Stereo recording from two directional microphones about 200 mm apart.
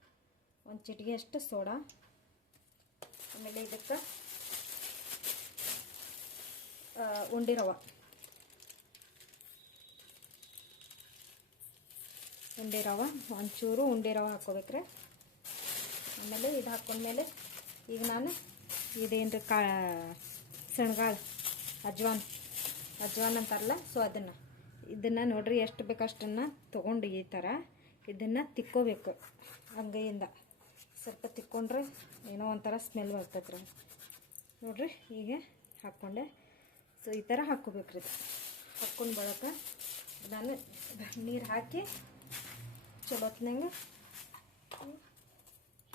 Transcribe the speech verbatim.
ಒಂದು ಚಿಟಿಕೆ ಅಷ್ಟು ಸೋಡಾ, ಆಮೇಲೆ ಇದಕ್ಕೆ ಉಂಡಿ ರವೆ ಉಂಡಿ ರವೆ ಒಂಚೂರು ಉಂಡಿ ರವೆ ಹಾಕ್ಕೋಬೇಕ್ರಿ. ಆಮೇಲೆ ಇದು ಹಾಕ್ಕೊಂಡ್ಮೇಲೆ ಈಗ ನಾನು ಇದೇನು ರೀ ಕಾ ಸೆಣಗಾಳು ಅಜ್ವಾನ್ ಅಜ್ವಾನ್ ಅಂತಾರಲ್ಲ, ಸೊ ಅದನ್ನು ಇದನ್ನು ನೋಡ್ರಿ ಎಷ್ಟು ಬೇಕಷ್ಟನ್ನು ತೊಗೊಂಡು ಈ ಥರ ಇದನ್ನು ತಿಕ್ಕೋಬೇಕು ಅಂಗೈಯಿಂದ. ಸ್ವಲ್ಪ ತಿಕ್ಕೊಂಡ್ರೆ ಏನೋ ಒಂಥರ ಸ್ಮೆಲ್ ಬರ್ತೈತೆ ರೀ ನೋಡ್ರಿ. ಹೀಗೆ ಹಾಕ್ಕೊಂಡೆ. ಸೊ ಈ ಥರ ಹಾಕ್ಕೋಬೇಕ್ರಿ. ಇದು ಹಾಕ್ಕೊಂಡು ಬಳಕ ನಾನು ನೀರು ಹಾಕಿ ಚಲೋತ್ನಂಗೆ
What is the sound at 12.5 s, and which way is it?
Speech, 50° left (ahead or behind).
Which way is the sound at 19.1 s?
55° left (ahead or behind).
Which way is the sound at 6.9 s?
50° left (ahead or behind).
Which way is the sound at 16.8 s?
35° left (ahead or behind).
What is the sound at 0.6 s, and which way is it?
Speech, 45° left (ahead or behind).